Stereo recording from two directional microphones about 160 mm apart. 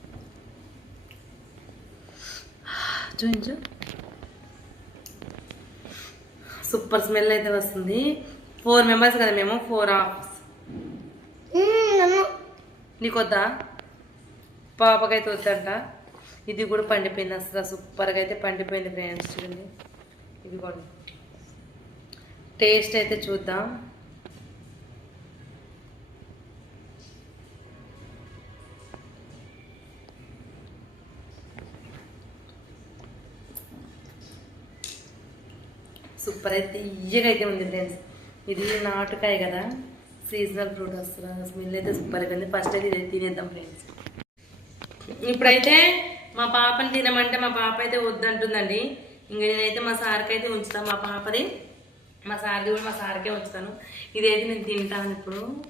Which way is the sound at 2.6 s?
Centre (ahead or behind).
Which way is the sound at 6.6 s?
10° left (ahead or behind).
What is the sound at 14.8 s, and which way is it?
A woman's voice, 10° left (ahead or behind).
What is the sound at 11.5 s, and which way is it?
Babbling, 20° right (ahead or behind).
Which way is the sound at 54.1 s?
10° left (ahead or behind).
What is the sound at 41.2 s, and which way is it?
A woman's voice, 20° left (ahead or behind).